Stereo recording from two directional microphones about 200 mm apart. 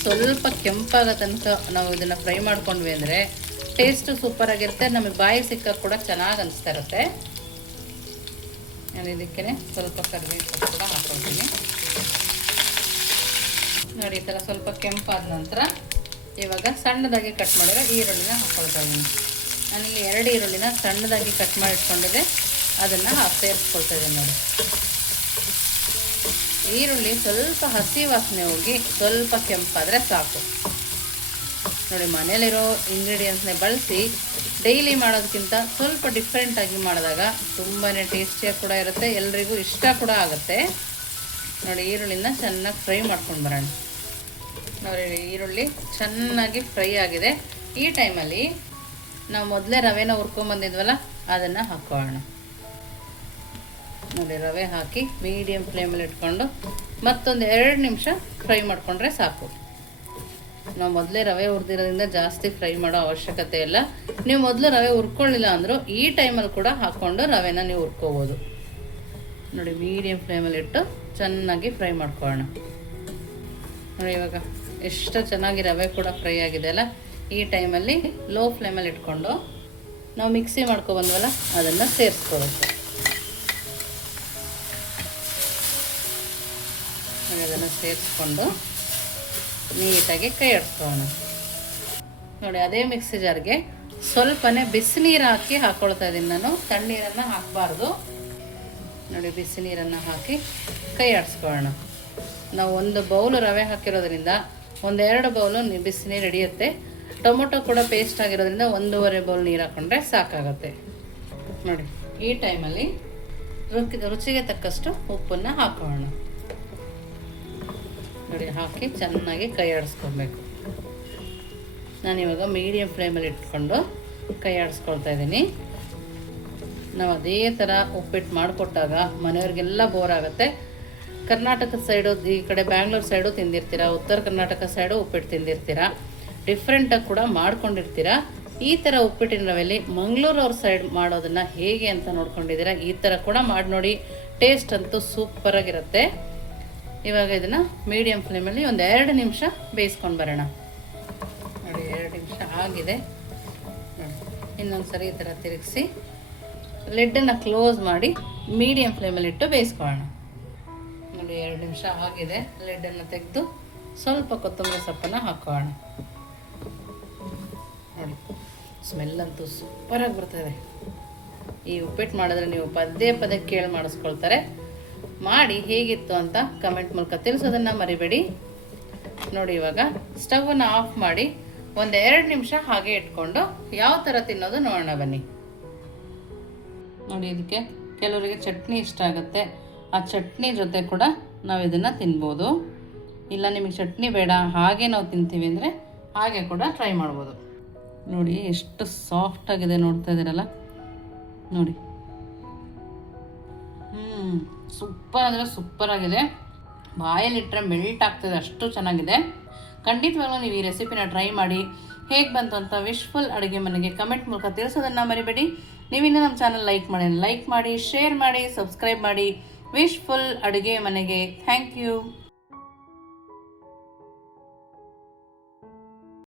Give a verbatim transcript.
ಸ್ವಲ್ಪ ಕೆಂಪಾಗೋ ತನಕ ನಾವು ಇದನ್ನು ಫ್ರೈ ಮಾಡ್ಕೊಂಡ್ವಿ ಅಂದರೆ ಟೇಸ್ಟು ಸೂಪರಾಗಿರುತ್ತೆ. ನಮಗೆ ಬಾಯಿಗೆ ಸಿಕ್ಕಾಗ ಕೂಡ ಚೆನ್ನಾಗಿ ಅನಿಸ್ತಾ ಇರುತ್ತೆ. ನಾನು ಇದಕ್ಕೆ ಸ್ವಲ್ಪ ಕರಿಬೇವು ಕೂಡ ಹಾಕ್ಕೊಳ್ತೀನಿ ನೋಡಿ. ಈ ಥರ ಸ್ವಲ್ಪ ಕೆಂಪಾದ ನಂತರ ಇವಾಗ ಸಣ್ಣದಾಗಿ ಕಟ್ ಮಾಡಿರೋ ಈರುಳ್ಳಿನ ಹಾಕ್ಕೊಳ್ತಾ ಇದ್ದೀನಿ. ನಾನಿಲ್ಲಿ ಎರಡು ಈರುಳ್ಳಿನ ಸಣ್ಣದಾಗಿ ಕಟ್ ಮಾಡಿ ಇಟ್ಕೊಂಡಿದ್ದೆ, ಅದನ್ನು ಹಾಕಿ ಸೇರಿಸ್ಕೊಳ್ತಾ ಇದ್ದೀನಿ ನೋಡಿ. ಈರುಳ್ಳಿ ಸ್ವಲ್ಪ ಹಸಿ ವಾಸನೆ ಹೋಗಿ ಸ್ವಲ್ಪ ಕೆಂಪಾದರೆ ಸಾಕು ನೋಡಿ. ಮನೇಲಿರೋ ಇಂಗ್ರೀಡಿಯೆಂಟ್ಸ್ನೇ ಬಳಸಿ ಡೈಲಿ ಮಾಡೋದಕ್ಕಿಂತ ಸ್ವಲ್ಪ ಡಿಫ್ರೆಂಟಾಗಿ ಮಾಡಿದಾಗ ತುಂಬಾ ಟೇಸ್ಟಿಯಾಗಿ ಕೂಡ ಇರುತ್ತೆ, ಎಲ್ರಿಗೂ ಇಷ್ಟ ಕೂಡ ಆಗುತ್ತೆ ನೋಡಿ. ಈರುಳ್ಳಿನ ಚೆನ್ನಾಗಿ ಫ್ರೈ ಮಾಡ್ಕೊಂಡು ಬರೋಣ ನೋಡಿ. ಈರುಳ್ಳಿ ಚೆನ್ನಾಗಿ ಫ್ರೈ ಆಗಿದೆ. ಈ ಟೈಮಲ್ಲಿ ನಾವು ಮೊದಲೇ ರವೆನ ಹುರ್ಕೊಂಬಂದಿದ್ವಲ್ಲ ಅದನ್ನು ಹಾಕೋಣ ನೋಡಿ. ರವೆ ಹಾಕಿ ಮೀಡಿಯಮ್ ಫ್ಲೇಮಲ್ಲಿ ಇಟ್ಕೊಂಡು ಮತ್ತೊಂದು ಎರಡು ನಿಮಿಷ ಫ್ರೈ ಮಾಡಿಕೊಂಡ್ರೆ ಸಾಕು. ನಾವು ಮೊದಲೇ ರವೆ ಹುರಿದಿರೋದ್ರಿಂದ ಜಾಸ್ತಿ ಫ್ರೈ ಮಾಡೋ ಅವಶ್ಯಕತೆ ಇಲ್ಲ. ನೀವು ಮೊದಲು ರವೆ ಹುರ್ಕೊಳ್ಳಿಲ್ಲ ಅಂದರೂ ಈ ಟೈಮಲ್ಲಿ ಕೂಡ ಹಾಕ್ಕೊಂಡು ರವೆನ ನೀವು ಹುರ್ಕೋಬೋದು ನೋಡಿ. ಮೀಡಿಯಮ್ ಫ್ಲೇಮಲ್ಲಿ ಇಟ್ಟು ಚೆನ್ನಾಗಿ ಫ್ರೈ ಮಾಡ್ಕೊಳ್ಳೋಣ ನೋಡಿ. ಇವಾಗ ಎಷ್ಟು ಚೆನ್ನಾಗಿ ರವೆ ಕೂಡ ಫ್ರೈ ಆಗಿದೆ ಅಲ್ಲ. ಈ ಟೈಮಲ್ಲಿ ಲೋ ಫ್ಲೇಮಲ್ಲಿ ಇಟ್ಕೊಂಡು ನಾವು ಮಿಕ್ಸಿ ಮಾಡ್ಕೊಬಂದ್ವಲ್ಲ ಅದನ್ನು ಸೇರಿಸ್ಕೋಬೇಕು. ಅದನ್ನು ಸೇರಿಸ್ಕೊಂಡು ನೀಟಾಗಿ ಕೈ ಆಡಿಸ್ಕೊಳ್ಳೋಣ ನೋಡಿ. ಅದೇ ಮಿಕ್ಸಿ ಜಾರ್ಗೆ ಸ್ವಲ್ಪನೇ ಬಿಸಿನೀರು ಹಾಕಿ ಹಾಕ್ಕೊಳ್ತಾ ಇದ್ದೀನಿ ನಾನು. ತಣ್ಣೀರನ್ನು ಹಾಕಬಾರ್ದು ನೋಡಿ. ಬಿಸಿ ನೀರನ್ನು ಹಾಕಿ ಕೈ ಆಡಿಸ್ಕೊಳ್ಳೋಣ. ನಾವು ಒಂದು ಬೌಲು ರವೆ ಹಾಕಿರೋದ್ರಿಂದ ಒಂದೆರಡು ಬೌಲು ಬಿಸಿನೀರು ಹಿಡಿಯುತ್ತೆ. ಟೊಮೊಟೊ ಕೂಡ ಪೇಸ್ಟ್ ಆಗಿರೋದ್ರಿಂದ ಒಂದೂವರೆ ಬೌಲ್ ನೀರು ಹಾಕ್ಕೊಂಡ್ರೆ ಸಾಕಾಗುತ್ತೆ ನೋಡಿ. ಈ ಟೈಮಲ್ಲಿ ರುಚಿ ರುಚಿಗೆ ತಕ್ಕಷ್ಟು ಉಪ್ಪನ್ನು ಹಾಕೋಣ ನೋಡಿ. ಹಾಕಿ ಚೆನ್ನಾಗಿ ಕೈ ಆಡಿಸ್ಕೊಬೇಕು. ನಾನಿವಾಗ ಮೀಡಿಯಮ್ ಫ್ಲೇಮಲ್ಲಿ ಇಟ್ಕೊಂಡು ಕೈ ಆಡಿಸ್ಕೊಳ್ತಾ ಇದ್ದೀನಿ. ನಾವು ಅದೇ ಥರ ಉಪ್ಪಿಟ್ಟು ಮಾಡಿಕೊಟ್ಟಾಗ ಮನೆಯವ್ರಿಗೆಲ್ಲ ಬೋರ್ ಆಗುತ್ತೆ. ಕರ್ನಾಟಕದ ಸೈಡು, ಈ ಕಡೆ ಬ್ಯಾಂಗ್ಳೂರು ಸೈಡು ತಿಂದಿರ್ತೀರ, ಉತ್ತರ ಕರ್ನಾಟಕ ಸೈಡು ಉಪ್ಪಿಟ್ಟು ತಿಂದಿರ್ತೀರ, ಡಿಫ್ರೆಂಟಾಗಿ ಕೂಡ ಮಾಡ್ಕೊಂಡಿರ್ತೀರ. ಈ ಥರ ಉಪ್ಪಿಟ್ಟಿನ ರವೆಯಲ್ಲಿ ಮಂಗಳೂರವ್ರ ಸೈಡ್ ಮಾಡೋದನ್ನು ಹೇಗೆ ಅಂತ ನೋಡ್ಕೊಂಡಿದ್ದೀರಾ. ಈ ಥರ ಕೂಡ ಮಾಡಿ ನೋಡಿ, ಟೇಸ್ಟ್ ಅಂತೂ ಸೂಪರಾಗಿರುತ್ತೆ. ಇವಾಗ ಇದನ್ನು ಮೀಡಿಯಮ್ ಫ್ಲೇಮಲ್ಲಿ ಒಂದು ಎರಡು ನಿಮಿಷ ಬೇಯಿಸ್ಕೊಂಡು ಬರೋಣ ನೋಡಿ. ಎರಡು ನಿಮಿಷ ಆಗಿದೆ ನೋಡಿ. ಇನ್ನೊಂದು ಸರಿ ಈ ಥರ ತಿರುಗಿಸಿ ಲಿಡ್ಡನ್ನು ಕ್ಲೋಸ್ ಮಾಡಿ ಮೀಡಿಯಮ್ ಫ್ಲೇಮಲ್ಲಿ ಇಟ್ಟು ಬೇಯಿಸ್ಕೊಳ್ಳೋಣ ನೋಡಿ. ಎರಡು ನಿಮಿಷ ಆಗಿದೆ. ಲಿಡ್ಡನ್ನು ತೆಗೆದು ಸ್ವಲ್ಪ ಕೊತ್ತಂಬರಿ ಸೊಪ್ಪನ್ನು ಹಾಕೋಣ ನೋಡಿ. ಸ್ಮೆಲ್ ಅಂತೂ ಸೂಪರಾಗಿ ಬರ್ತದೆ. ಈ ಉಪ್ಪಿಟ್ಟು ಮಾಡಿದ್ರೆ ನೀವು ಪದೇ ಪದೇ ಕೇಳಿ ಮಾಡಿಸ್ಕೊಳ್ತಾರೆ. ಮಾಡಿ ಹೇಗಿತ್ತು ಅಂತ ಕಮೆಂಟ್ ಮೂಲಕ ತಿಳಿಸೋದನ್ನು ಮರಿಬೇಡಿ ನೋಡಿ. ಇವಾಗ ಸ್ಟವನ್ನು ಆಫ್ ಮಾಡಿ ಒಂದು ಎರಡು ನಿಮಿಷ ಹಾಗೆ ಇಟ್ಕೊಂಡು ಯಾವ ಥರ ತಿನ್ನೋದು ನೋಡೋಣ ಬನ್ನಿ ನೋಡಿ. ಇದಕ್ಕೆ ಕೆಲವರಿಗೆ ಚಟ್ನಿ ಇಷ್ಟ ಆಗುತ್ತೆ. ಆ ಚಟ್ನಿ ಜೊತೆ ಕೂಡ ನಾವು ಇದನ್ನು ತಿನ್ಬೋದು. ಇಲ್ಲ ನಿಮಗೆ ಚಟ್ನಿ ಬೇಡ ಹಾಗೆ ನಾವು ತಿಂತೀವಿ ಅಂದರೆ ಹಾಗೆ ಕೂಡ ಟ್ರೈ ಮಾಡ್ಬೋದು ನೋಡಿ. ಎಷ್ಟು ಸಾಫ್ಟಾಗಿದೆ ನೋಡ್ತಾ ಇದ್ದೀರಲ್ಲ ನೋಡಿ. ಹ್ಞೂ ಸೂಪರ್ ಅಂದರೆ ಸೂಪರಾಗಿದೆ. ಬಾಯಲ್ಲಿಟ್ಟರೆ ಮೆಲ್ಟ್ ಆಗ್ತದೆ, ಅಷ್ಟು ಚೆನ್ನಾಗಿದೆ. ಖಂಡಿತವಾಗ್ಲೂ ನೀವು ಈ ರೆಸಿಪಿನ ಟ್ರೈ ಮಾಡಿ ಹೇಗೆ ಬಂತು ಅಂತ ವಿಶ್ಫುಲ್ ಅಡುಗೆ ಮನೆಗೆ ಕಮೆಂಟ್ ಮೂಲಕ ತಿಳಿಸೋದನ್ನು ಮರಿಬೇಡಿ. ನೀವಿನ್ನೂ ನಮ್ಮ ಚಾನಲ್ ಲೈಕ್ ಮಾಡಿ ಲೈಕ್ ಮಾಡಿ ಶೇರ್ ಮಾಡಿ ಸಬ್ಸ್ಕ್ರೈಬ್ ಮಾಡಿ. ವಿಶ್ಫುಲ್ ಅಡುಗೆ ಮನೆಗೆ ಥ್ಯಾಂಕ್ ಯು.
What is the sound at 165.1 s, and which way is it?
A woman's voice, 35° right (ahead or behind).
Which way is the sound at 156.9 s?
40° right (ahead or behind).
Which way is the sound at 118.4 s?
45° right (ahead or behind).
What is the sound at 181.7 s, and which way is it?
A woman's voice, 45° right (ahead or behind).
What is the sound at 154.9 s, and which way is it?
A woman's voice, 45° right (ahead or behind).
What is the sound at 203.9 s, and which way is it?
Music, 20° right (ahead or behind).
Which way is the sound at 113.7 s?
40° right (ahead or behind).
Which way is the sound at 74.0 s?
45° right (ahead or behind).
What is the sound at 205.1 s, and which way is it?
A woman's voice, 25° right (ahead or behind).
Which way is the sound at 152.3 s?
45° right (ahead or behind).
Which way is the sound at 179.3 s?
40° right (ahead or behind).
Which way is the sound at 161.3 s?
45° right (ahead or behind).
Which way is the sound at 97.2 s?
35° right (ahead or behind).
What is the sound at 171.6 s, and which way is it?
A woman's voice, 45° right (ahead or behind).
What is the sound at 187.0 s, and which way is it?
A woman's voice, 25° right (ahead or behind).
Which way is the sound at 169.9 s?
45° right (ahead or behind).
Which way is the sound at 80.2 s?
40° right (ahead or behind).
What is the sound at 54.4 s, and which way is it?
Speech, 45° right (ahead or behind).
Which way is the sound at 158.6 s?
30° right (ahead or behind).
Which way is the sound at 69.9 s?
45° right (ahead or behind).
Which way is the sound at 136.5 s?
40° right (ahead or behind).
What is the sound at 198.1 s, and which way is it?
A woman's voice, 30° right (ahead or behind).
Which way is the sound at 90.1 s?
45° right (ahead or behind).